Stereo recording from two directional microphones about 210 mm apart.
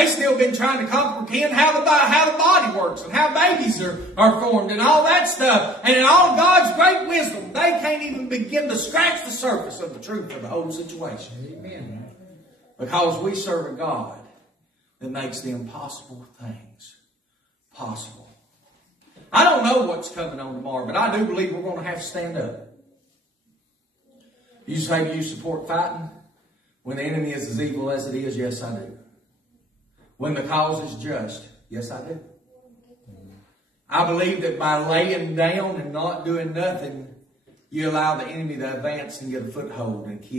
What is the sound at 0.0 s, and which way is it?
Speech, centre (ahead or behind).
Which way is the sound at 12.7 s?
Centre (ahead or behind).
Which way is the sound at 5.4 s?
5° right (ahead or behind).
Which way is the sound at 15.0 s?
Centre (ahead or behind).